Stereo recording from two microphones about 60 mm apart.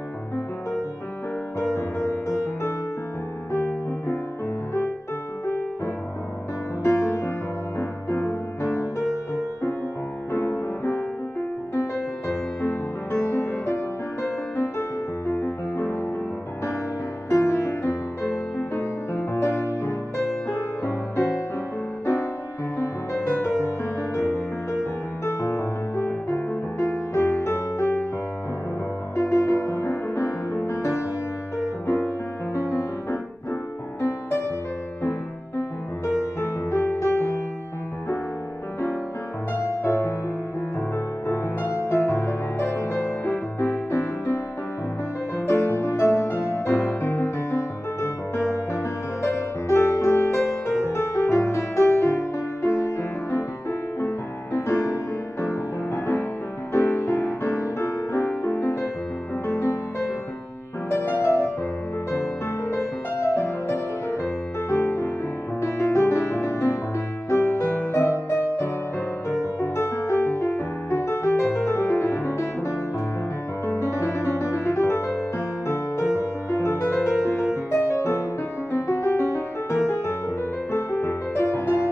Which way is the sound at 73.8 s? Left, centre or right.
Left.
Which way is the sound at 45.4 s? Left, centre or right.
Left.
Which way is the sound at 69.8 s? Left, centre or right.
Left.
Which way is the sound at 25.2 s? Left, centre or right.
Left.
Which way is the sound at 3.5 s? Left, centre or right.
Left.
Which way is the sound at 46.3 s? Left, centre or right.
Left.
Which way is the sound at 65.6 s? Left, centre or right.
Left.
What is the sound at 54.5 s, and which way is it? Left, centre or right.
Music, left.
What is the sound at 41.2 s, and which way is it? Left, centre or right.
Music, left.